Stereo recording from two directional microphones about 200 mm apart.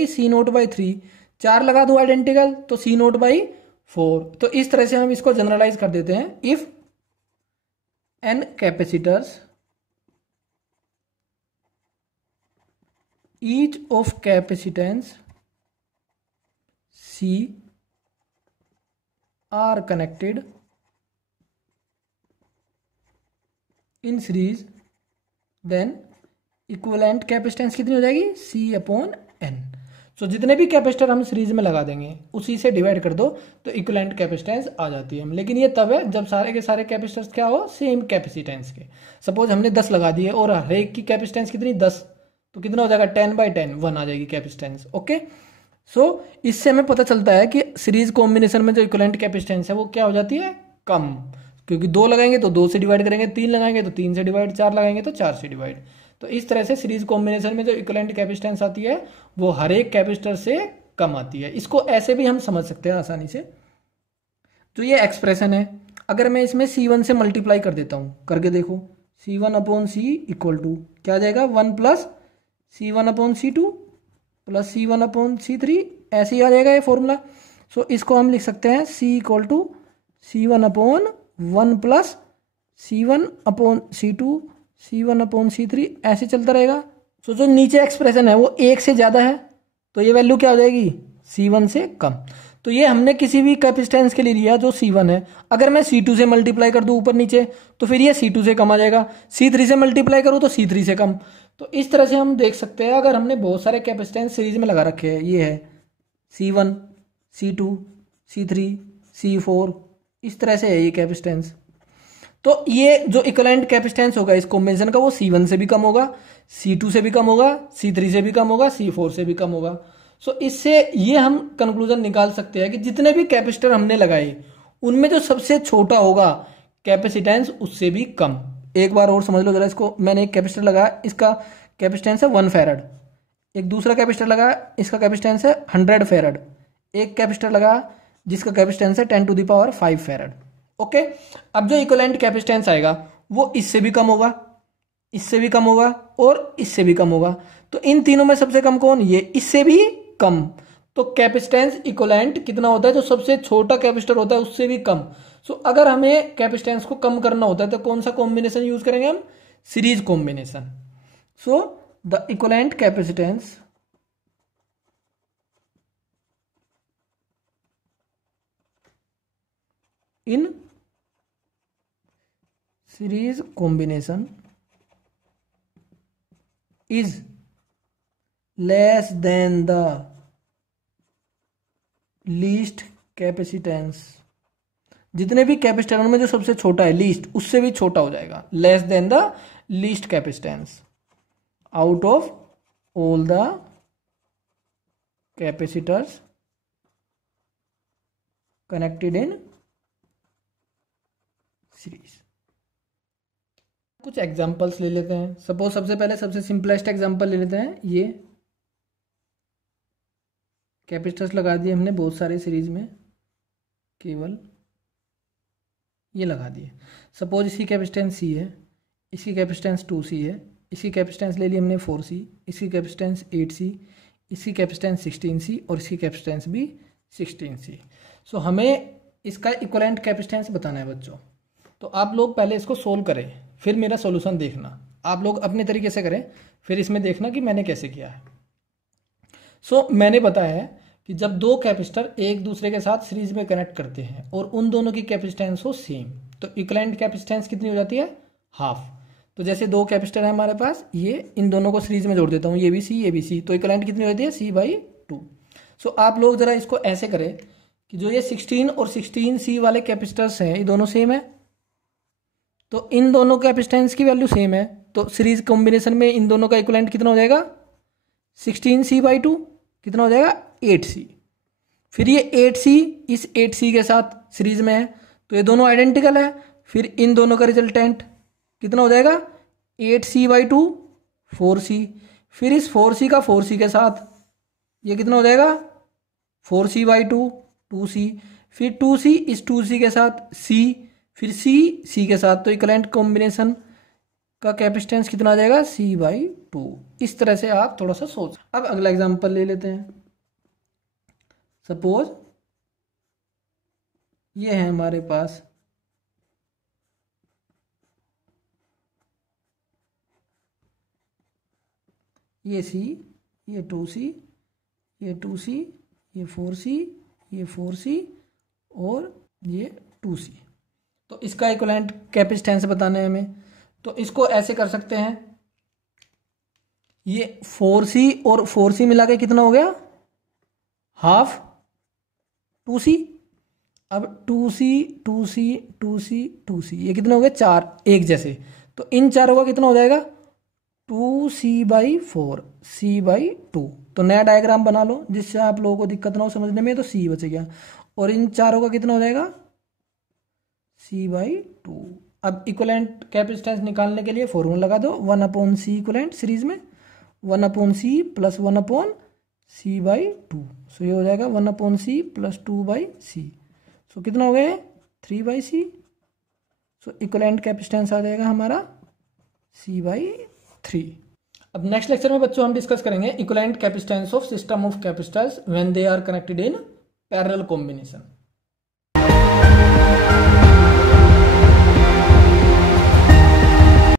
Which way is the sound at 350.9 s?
45° right (ahead or behind).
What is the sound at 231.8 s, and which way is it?
Speech, 25° right (ahead or behind).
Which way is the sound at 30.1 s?
40° right (ahead or behind).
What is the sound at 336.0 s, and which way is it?
Speech, 45° right (ahead or behind).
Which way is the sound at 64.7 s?
55° right (ahead or behind).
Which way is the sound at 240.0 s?
35° right (ahead or behind).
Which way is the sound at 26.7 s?
55° right (ahead or behind).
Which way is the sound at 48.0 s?
50° right (ahead or behind).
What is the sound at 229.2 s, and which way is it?
Speech, 50° right (ahead or behind).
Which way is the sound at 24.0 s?
55° right (ahead or behind).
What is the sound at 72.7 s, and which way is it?
A woman's voice, 55° right (ahead or behind).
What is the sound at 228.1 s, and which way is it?
Speech, 30° right (ahead or behind).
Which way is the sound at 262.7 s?
45° right (ahead or behind).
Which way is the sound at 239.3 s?
45° right (ahead or behind).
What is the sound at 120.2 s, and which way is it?
A woman's voice, 30° right (ahead or behind).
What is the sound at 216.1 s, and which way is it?
Speech, 55° right (ahead or behind).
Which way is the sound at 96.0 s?
45° right (ahead or behind).